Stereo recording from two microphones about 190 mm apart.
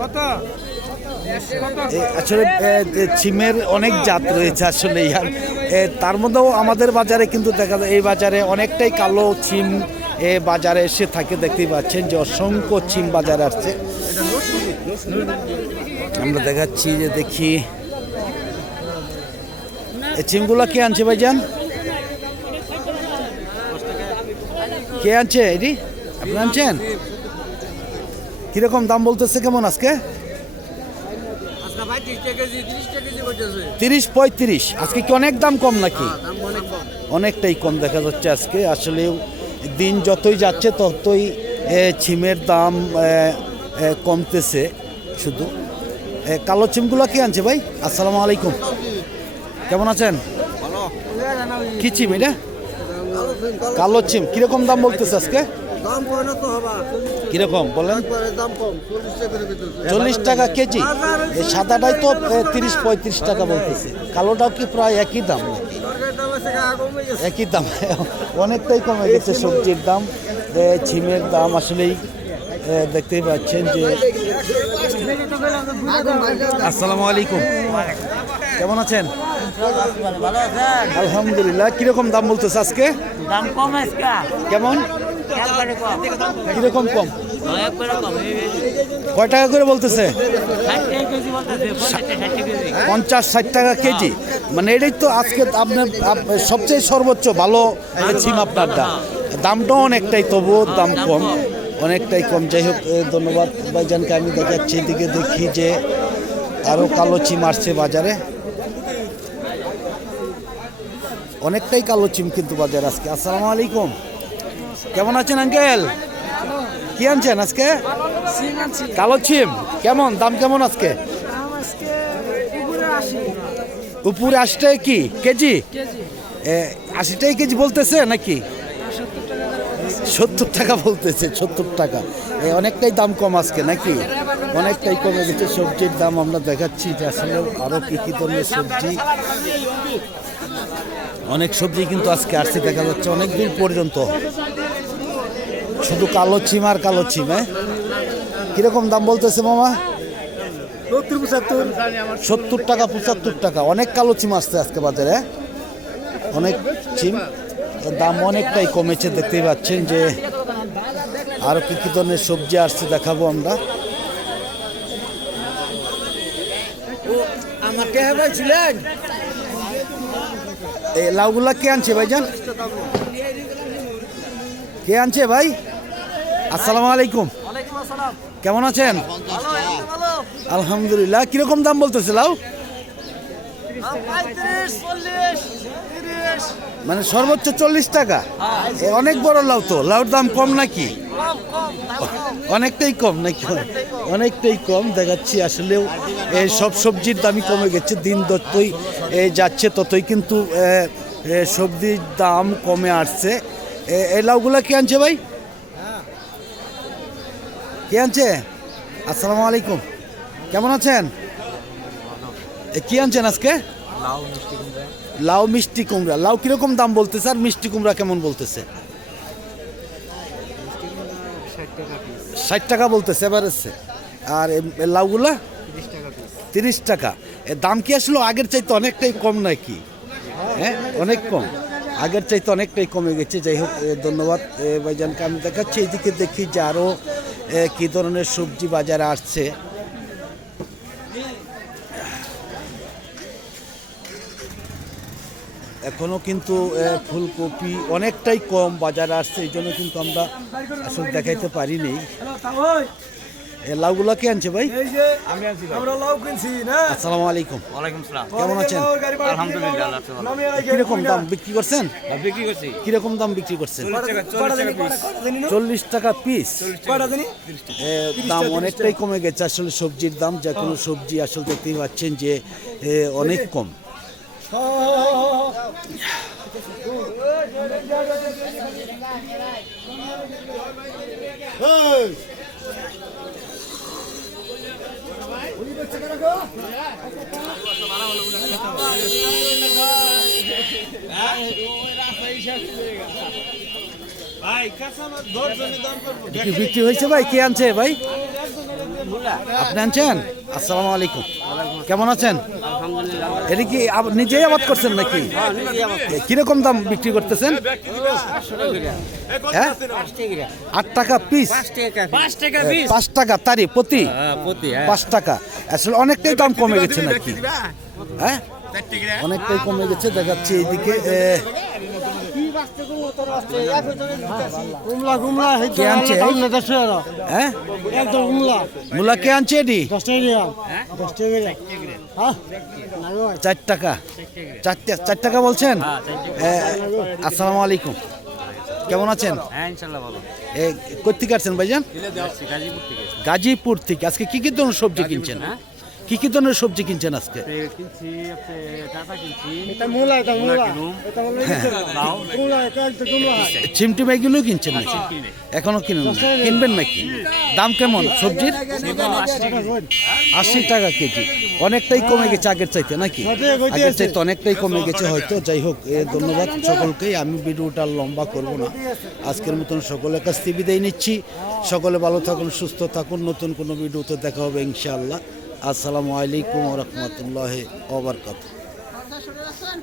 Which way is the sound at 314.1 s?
60° right (ahead or behind).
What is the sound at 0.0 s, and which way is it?
Speech, 15° right (ahead or behind).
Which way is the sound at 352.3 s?
50° left (ahead or behind).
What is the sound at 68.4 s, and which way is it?
Speech, 15° right (ahead or behind).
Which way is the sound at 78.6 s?
10° left (ahead or behind).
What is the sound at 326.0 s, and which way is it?
Speech, 20° right (ahead or behind).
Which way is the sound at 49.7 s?
10° right (ahead or behind).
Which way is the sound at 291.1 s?
25° left (ahead or behind).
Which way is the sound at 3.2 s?
5° right (ahead or behind).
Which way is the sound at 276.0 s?
5° right (ahead or behind).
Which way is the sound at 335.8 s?
25° right (ahead or behind).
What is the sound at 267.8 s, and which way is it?
Speech, 5° left (ahead or behind).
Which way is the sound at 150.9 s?
25° right (ahead or behind).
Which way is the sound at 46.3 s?
15° right (ahead or behind).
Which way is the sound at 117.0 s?
15° right (ahead or behind).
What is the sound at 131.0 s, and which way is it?
Speech, 25° right (ahead or behind).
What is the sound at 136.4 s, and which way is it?
Speech, 10° right (ahead or behind).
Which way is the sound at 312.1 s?
50° right (ahead or behind).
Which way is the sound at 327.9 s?
35° left (ahead or behind).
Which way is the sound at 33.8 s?
15° right (ahead or behind).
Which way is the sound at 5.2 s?
55° right (ahead or behind).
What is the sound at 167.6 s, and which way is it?
A man's voice, 55° right (ahead or behind).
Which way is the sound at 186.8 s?
20° right (ahead or behind).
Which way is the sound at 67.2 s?
Centre (ahead or behind).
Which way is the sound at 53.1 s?
20° left (ahead or behind).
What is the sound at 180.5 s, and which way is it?
A man's voice, 25° right (ahead or behind).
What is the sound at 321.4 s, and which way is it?
Chatter, 30° left (ahead or behind).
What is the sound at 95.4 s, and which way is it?
A man's voice, 25° right (ahead or behind).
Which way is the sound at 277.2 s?
45° left (ahead or behind).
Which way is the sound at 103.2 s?
30° left (ahead or behind).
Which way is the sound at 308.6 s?
30° right (ahead or behind).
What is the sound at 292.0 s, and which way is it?
Speech, 40° left (ahead or behind).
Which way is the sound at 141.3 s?
20° right (ahead or behind).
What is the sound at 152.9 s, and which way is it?
Speech, 5° left (ahead or behind).